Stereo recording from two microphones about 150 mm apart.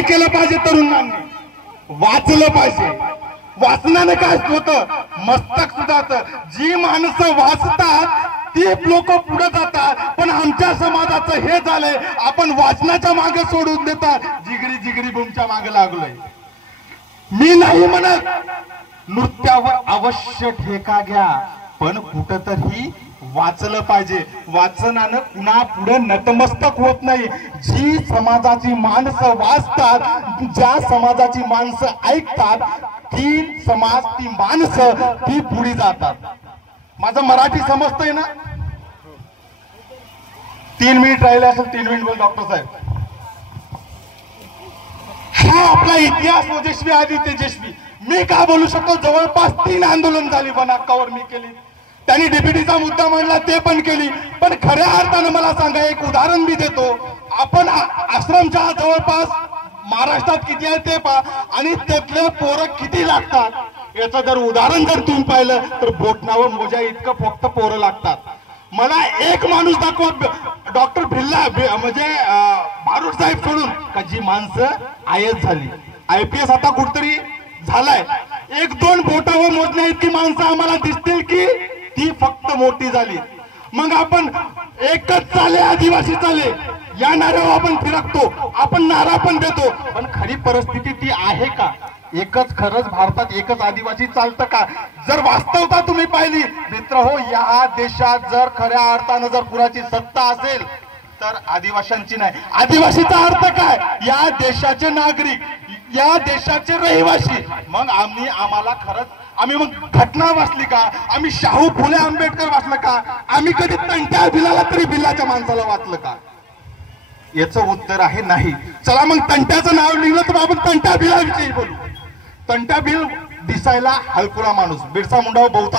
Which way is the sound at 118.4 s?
65° right (ahead or behind).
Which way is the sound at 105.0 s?
45° right (ahead or behind).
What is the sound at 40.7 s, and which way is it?
A man's voice, 65° right (ahead or behind).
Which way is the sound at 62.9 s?
60° right (ahead or behind).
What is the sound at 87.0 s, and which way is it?
Speech, 60° right (ahead or behind).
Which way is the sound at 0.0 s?
75° right (ahead or behind).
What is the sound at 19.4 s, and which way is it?
A man's voice, 60° right (ahead or behind).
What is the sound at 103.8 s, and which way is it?
A man's voice, 45° right (ahead or behind).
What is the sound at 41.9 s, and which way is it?
A man's voice, 65° right (ahead or behind).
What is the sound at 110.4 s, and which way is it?
A man's voice, 45° right (ahead or behind).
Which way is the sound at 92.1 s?
20° right (ahead or behind).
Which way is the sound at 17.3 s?
60° right (ahead or behind).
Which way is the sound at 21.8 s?
50° right (ahead or behind).